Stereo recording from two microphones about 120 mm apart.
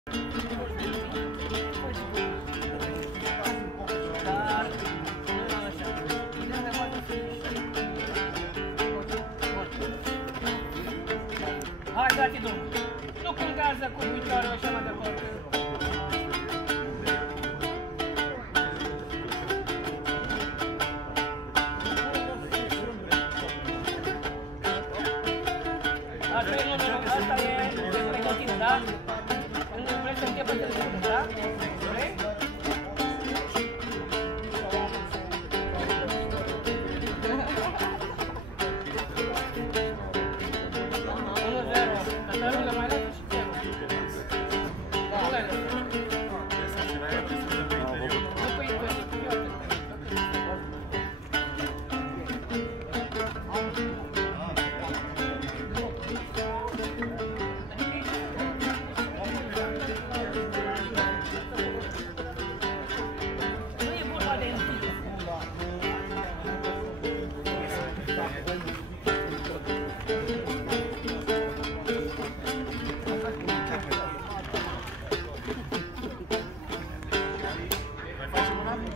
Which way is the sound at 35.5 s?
40° left (ahead or behind).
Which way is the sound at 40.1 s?
40° left (ahead or behind).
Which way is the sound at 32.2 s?
40° left (ahead or behind).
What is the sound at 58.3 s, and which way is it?
Music, 45° left (ahead or behind).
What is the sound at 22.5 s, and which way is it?
Music, 45° left (ahead or behind).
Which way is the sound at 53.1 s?
40° left (ahead or behind).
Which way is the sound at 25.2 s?
45° left (ahead or behind).